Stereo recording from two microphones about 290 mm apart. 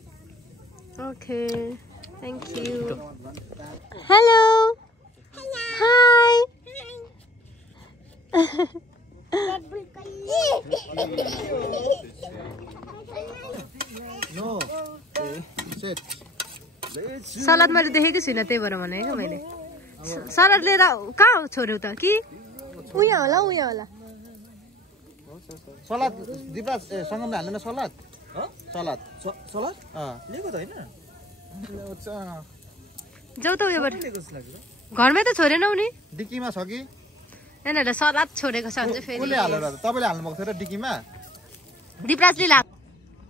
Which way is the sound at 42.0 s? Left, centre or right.
Centre.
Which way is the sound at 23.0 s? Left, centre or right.
Centre.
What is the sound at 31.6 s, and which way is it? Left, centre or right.
Speech, centre.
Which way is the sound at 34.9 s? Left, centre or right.
Centre.